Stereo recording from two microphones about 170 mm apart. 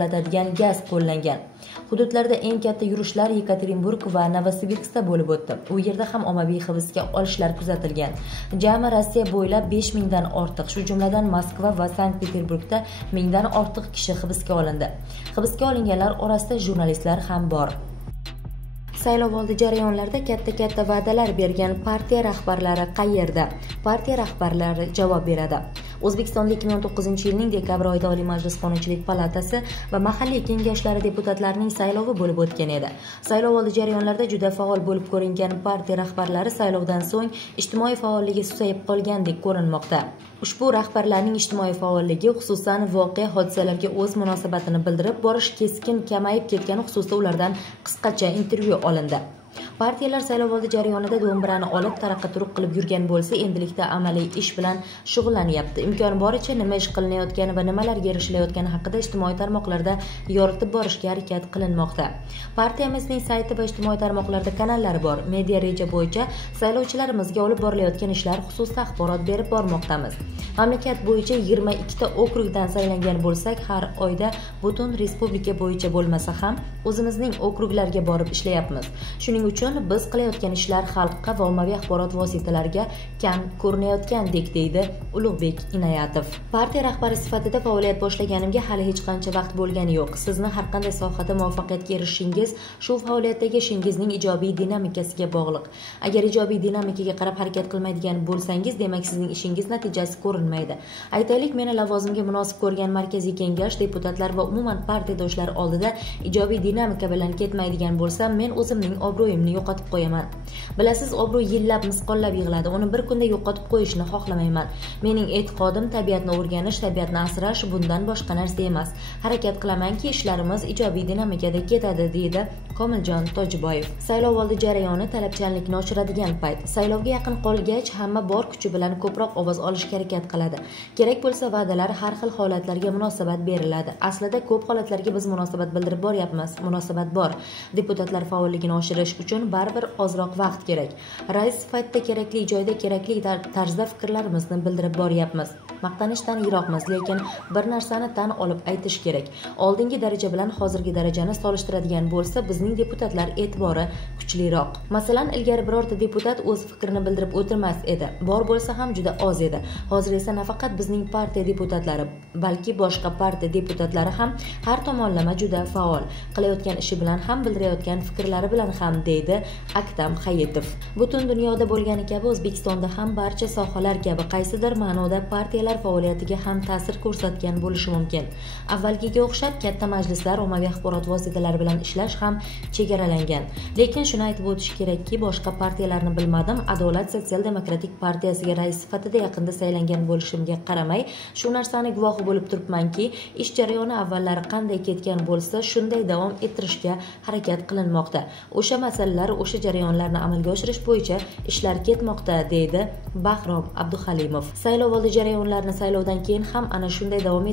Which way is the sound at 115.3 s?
25° left (ahead or behind).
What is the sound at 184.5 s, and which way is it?
A woman's voice, 30° left (ahead or behind).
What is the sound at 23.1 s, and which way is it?
Speech, 20° left (ahead or behind).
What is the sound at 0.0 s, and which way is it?
A woman's voice, 30° left (ahead or behind).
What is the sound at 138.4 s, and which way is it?
A woman's voice, 25° left (ahead or behind).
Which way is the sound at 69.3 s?
25° left (ahead or behind).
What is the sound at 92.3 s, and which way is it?
A woman's voice, 25° left (ahead or behind).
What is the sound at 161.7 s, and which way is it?
A woman's voice, 25° left (ahead or behind).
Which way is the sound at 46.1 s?
20° left (ahead or behind).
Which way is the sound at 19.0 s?
20° left (ahead or behind).